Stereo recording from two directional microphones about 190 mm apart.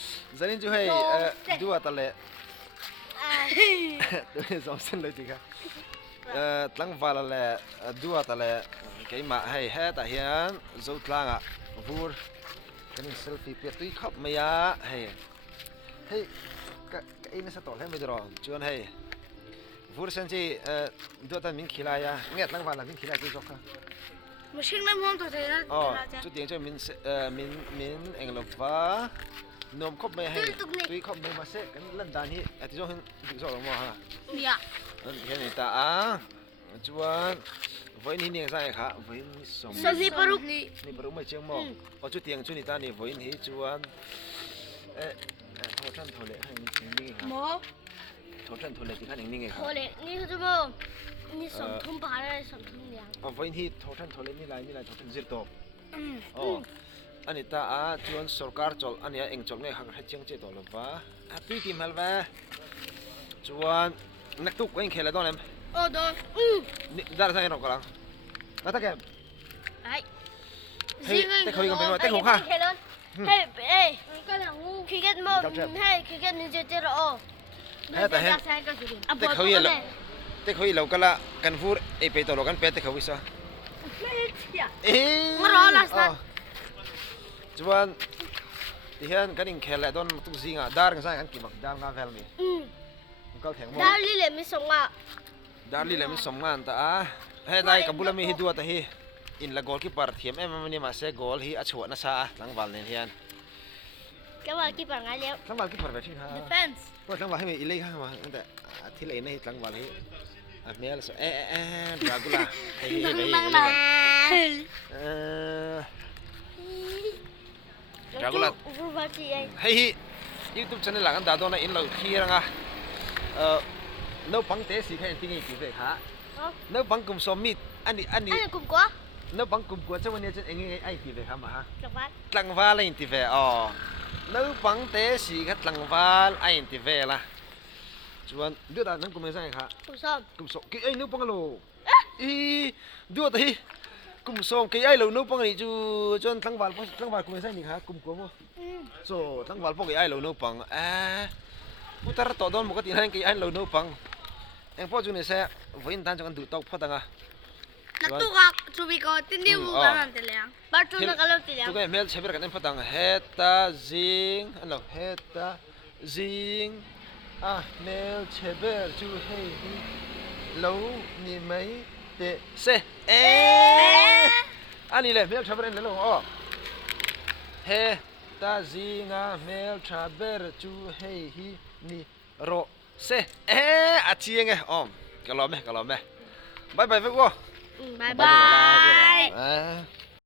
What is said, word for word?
这里就会呃，多少嘞？对，上升了这个。呃，当发了嘞，多少嘞？cái mà hay hết tại hiện dấu lang à vui cái này selfie biết tuy khóc mày à hay hay cái cái này sẽ tỏ lên bây giờ rồi chưa hay vui xem chi đưa ta mình khi lại à nghe lang vào là mình khi lại cái gì một chiếc năm hôm thôi thế đó chút tiếng cho mình mình mình anh lộc và nôm khóc mày hay tuy khóc mày mà sẽ cái lần đàn hi thì cho hơn được rồi đúng không hả cái này ta chuan với ní niềng dài khá với sống ní paruk ní paruk mấy chiếc mỏ ở chút tiền chút ní ta ní với ní chuan ê thổ chân thổ lệ hay nín nín hả mỏ thổ chân thổ lệ thì khá nín nín hả thổ lệ ní thôi chứ ní sống thung bá đây sống thung liang ở với ní thổ chân thổ lệ ní lại ní lại thổ chân giết tổ oh anh ấy ta à chuan sarkar chol anh ấy anh chol ngay hàng hai chiếng chế tổ là vá happy team halva chuan nắc tục anh khéo là đó em ờ đó ừ ra sang đâu cả lắm nó tắc em đấy hey tắc hơi còn phải nói tắc hộp ha hey hey cái nào ngu khi cái mơ hey khi cái mình chơi chơi rồi hey tại hey tắc hơi lâu tắc hơi lâu cái là căn phur ấy bây giờ cái bé tắc hơi sao mà rồi là sao chuan thì hiện cái đình khéo lại đó tụng gì à đa cái sang cái kiểu mặc đa ngã về mình câu thèm mơ đa đi lên mới sống à Darli lem somman ta he dai kabula mi hidua ta hi in la goalkeeper thiam em em ni ma se goal hi a chhuat na sa langwal nen hian kawal keeper ngai leo langwal keeper ve thi ha defense to langwal he mi ilei ha ma ante thil ei nei langwal hi a mel so e e dragula he hi ve eh dragula he hi YouTube channel la kan da do na in lo khi ranga ờ nấu bánh té xì khai tiếng gì vậy hả? Nấu bánh cùng xóm mít, anh đi anh đi. Anh cùng quá. Nấu bánh cùng quá cho nên anh nghe ai thì vậy hả mà ha? Lăng va. Lăng va lên thì về, oh. Nấu bánh té xì cái lăng va anh thì về là. Chuan, đưa ta nấu cùng mấy sao hả? Cùng xóm. Cùng xóm, cái ai nấu bánh lô? Ý, đưa ta hi. Cùng xóm cái ai lô nấu bánh này chú cho lăng va lăng va cùng mấy sao nhỉ hả? Cùng quá không? So lăng va cái ai lô nấu bánh à. Putar to don mo ka tinhan kay an lo no pang ang po jun se voin tan jang du tok photanga natukak chubi ko tindi bu kan teleang bartu na kalo teleang to mel cheber kan photanga heta jing ano heta jing ah mel cheber chu hey lo ni mai te se eh ani le mel cheber en lo oh he ta zinga mel cheber chu hey hi ni ro se eh a chieng e om ka lo me ka lo me bye bye với cô bye bye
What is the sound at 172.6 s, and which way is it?
Speech, 10° left (ahead or behind).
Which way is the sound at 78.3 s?
15° left (ahead or behind).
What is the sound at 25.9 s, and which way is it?
Speech, 10° right (ahead or behind).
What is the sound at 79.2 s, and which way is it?
A man's voice, 20° right (ahead or behind).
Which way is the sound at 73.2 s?
10° right (ahead or behind).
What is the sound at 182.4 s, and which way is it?
A man's voice, 10° left (ahead or behind).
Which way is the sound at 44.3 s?
5° left (ahead or behind).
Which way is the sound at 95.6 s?
15° left (ahead or behind).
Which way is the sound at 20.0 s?
5° left (ahead or behind).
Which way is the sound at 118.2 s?
10° left (ahead or behind).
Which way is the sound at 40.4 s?
20° right (ahead or behind).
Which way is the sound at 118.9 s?
5° right (ahead or behind).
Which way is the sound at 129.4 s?
30° left (ahead or behind).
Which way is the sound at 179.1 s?
35° left (ahead or behind).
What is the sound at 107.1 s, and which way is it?
Speech, 15° left (ahead or behind).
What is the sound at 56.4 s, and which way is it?
A man's voice, 10° left (ahead or behind).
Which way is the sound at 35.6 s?
5° left (ahead or behind).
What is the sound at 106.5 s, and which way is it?
Speech, 10° right (ahead or behind).